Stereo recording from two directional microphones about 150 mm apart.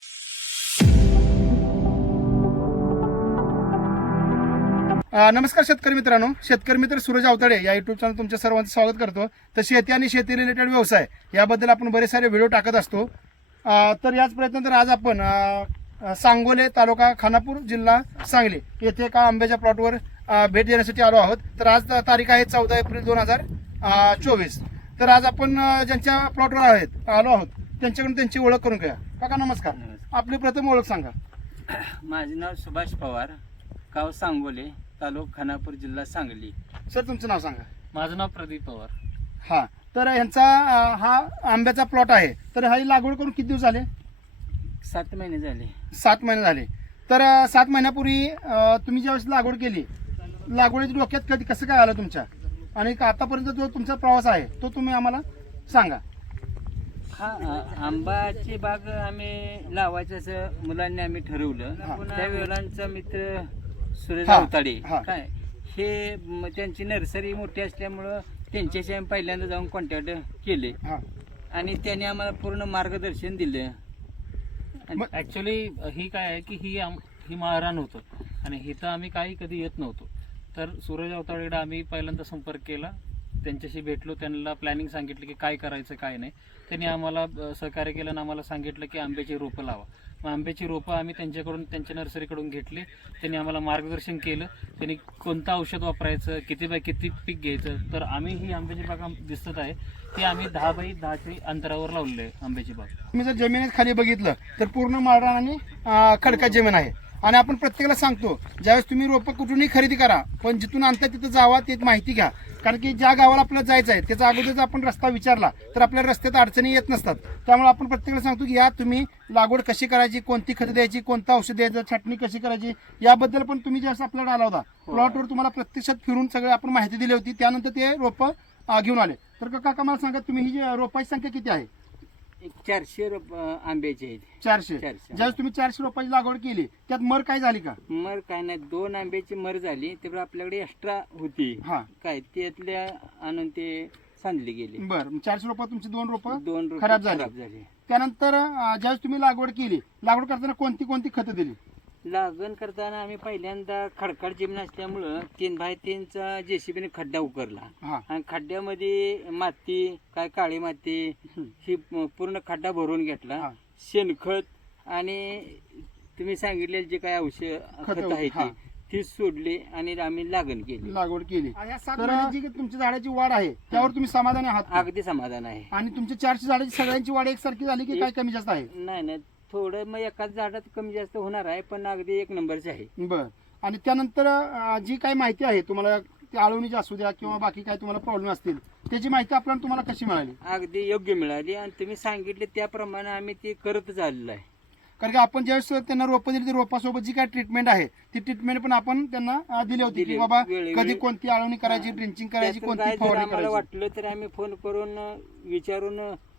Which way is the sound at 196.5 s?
90° right.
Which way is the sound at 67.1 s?
50° right (ahead or behind).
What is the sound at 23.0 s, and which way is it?
Speech, 90° right.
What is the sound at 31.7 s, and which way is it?
Speech, 55° right (ahead or behind).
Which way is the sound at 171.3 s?
80° right.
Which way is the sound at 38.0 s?
25° right (ahead or behind).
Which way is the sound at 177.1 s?
90° right.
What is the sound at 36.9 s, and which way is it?
Speech, 80° right.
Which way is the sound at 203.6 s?
50° right (ahead or behind).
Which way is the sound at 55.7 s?
75° right (ahead or behind).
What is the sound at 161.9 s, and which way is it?
Speech, 5° right (ahead or behind).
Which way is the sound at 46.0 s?
90° right.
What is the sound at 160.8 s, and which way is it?
Speech, 55° right (ahead or behind).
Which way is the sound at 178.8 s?
60° right (ahead or behind).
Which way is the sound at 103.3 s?
90° right.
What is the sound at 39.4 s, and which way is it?
Speech, 90° right.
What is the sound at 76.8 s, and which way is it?
A man's voice, 20° right (ahead or behind).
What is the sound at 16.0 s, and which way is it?
Speech, 90° right.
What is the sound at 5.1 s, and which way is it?
Speech, 90° right.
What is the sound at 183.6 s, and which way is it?
Speech, 90° right.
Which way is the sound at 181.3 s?
60° right (ahead or behind).